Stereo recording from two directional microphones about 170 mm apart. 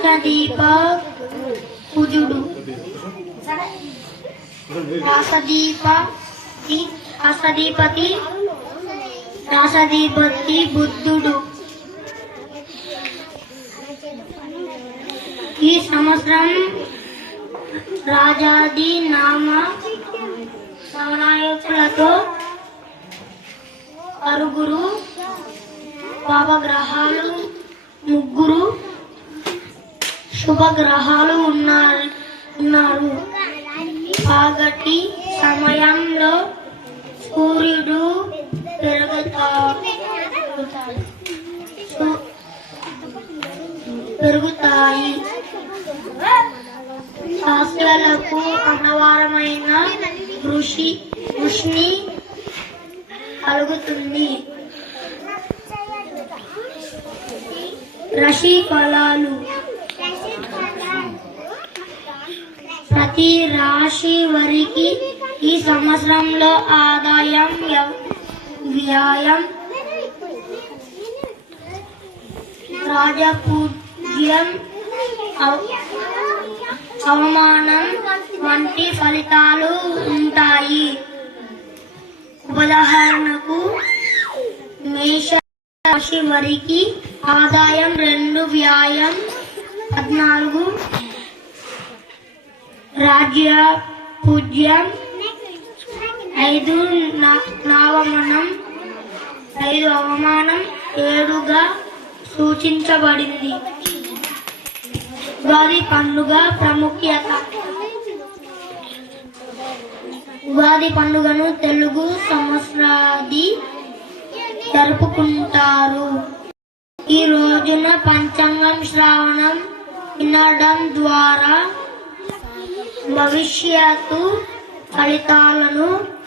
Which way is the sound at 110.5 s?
25° right (ahead or behind).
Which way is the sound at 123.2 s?
30° right (ahead or behind).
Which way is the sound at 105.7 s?
25° right (ahead or behind).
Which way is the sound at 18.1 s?
30° right (ahead or behind).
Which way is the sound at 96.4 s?
30° right (ahead or behind).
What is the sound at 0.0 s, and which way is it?
A woman's voice, 30° right (ahead or behind).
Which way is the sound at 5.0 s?
30° right (ahead or behind).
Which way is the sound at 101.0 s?
25° right (ahead or behind).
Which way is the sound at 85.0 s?
25° right (ahead or behind).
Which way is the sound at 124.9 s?
30° right (ahead or behind).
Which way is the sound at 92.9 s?
30° right (ahead or behind).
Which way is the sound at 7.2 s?
30° right (ahead or behind).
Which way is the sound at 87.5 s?
25° right (ahead or behind).